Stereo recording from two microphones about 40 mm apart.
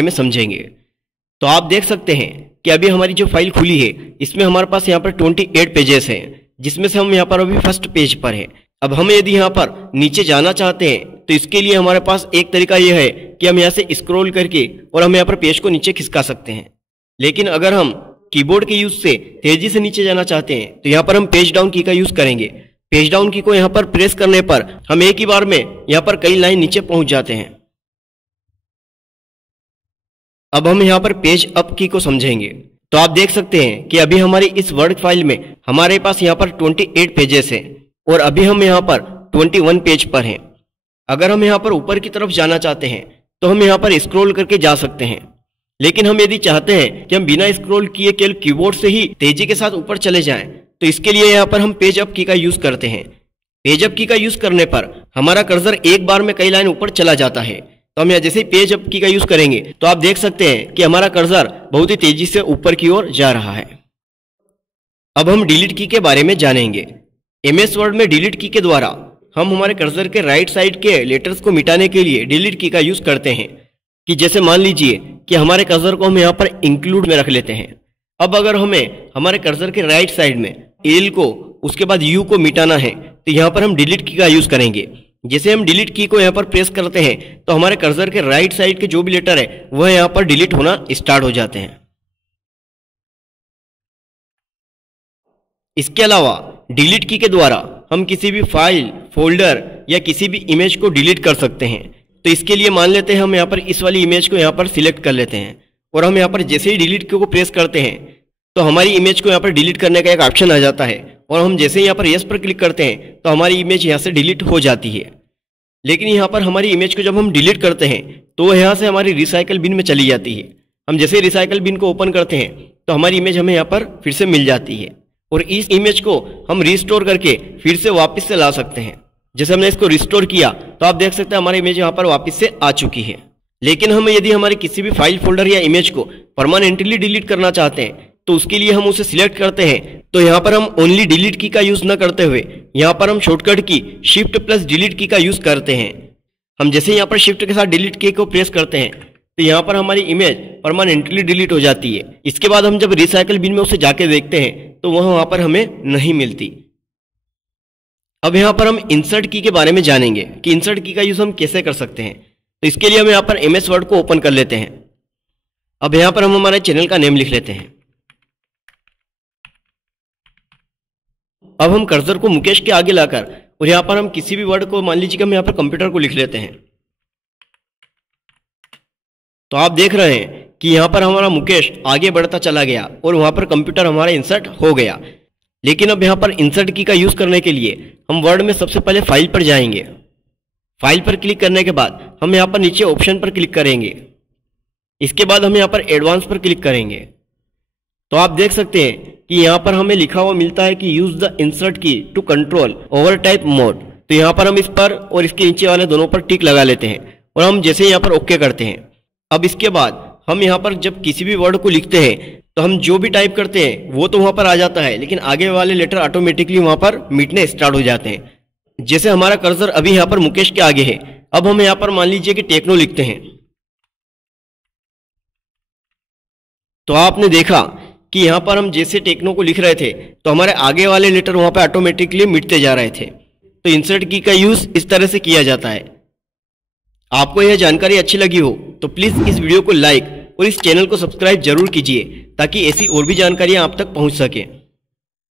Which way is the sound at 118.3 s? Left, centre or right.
Centre.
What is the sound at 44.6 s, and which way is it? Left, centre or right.
A man's voice, right.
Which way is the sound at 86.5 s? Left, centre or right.
Centre.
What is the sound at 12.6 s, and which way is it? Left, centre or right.
A man's voice, centre.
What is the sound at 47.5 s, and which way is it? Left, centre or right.
A man's voice, right.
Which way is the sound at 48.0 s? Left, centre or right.
Right.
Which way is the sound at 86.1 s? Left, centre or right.
Centre.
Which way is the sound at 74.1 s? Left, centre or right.
Right.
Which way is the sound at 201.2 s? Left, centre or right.
Right.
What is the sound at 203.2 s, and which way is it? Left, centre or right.
Speech, right.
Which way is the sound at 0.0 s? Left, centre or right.
Centre.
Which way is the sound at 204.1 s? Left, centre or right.
Right.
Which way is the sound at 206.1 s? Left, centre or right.
Right.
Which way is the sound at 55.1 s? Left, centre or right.
Centre.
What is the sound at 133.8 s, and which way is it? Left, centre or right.
A man's voice, centre.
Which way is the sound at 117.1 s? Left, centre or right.
Centre.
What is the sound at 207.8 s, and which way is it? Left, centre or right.
A man's voice, centre.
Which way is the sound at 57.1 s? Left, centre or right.
Centre.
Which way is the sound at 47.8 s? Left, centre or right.
Right.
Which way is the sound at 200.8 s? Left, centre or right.
Right.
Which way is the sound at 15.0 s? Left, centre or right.
Centre.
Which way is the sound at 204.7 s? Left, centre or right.
Right.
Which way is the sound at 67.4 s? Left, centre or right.
Centre.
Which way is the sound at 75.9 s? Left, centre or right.
Right.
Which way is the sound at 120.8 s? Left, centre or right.
Centre.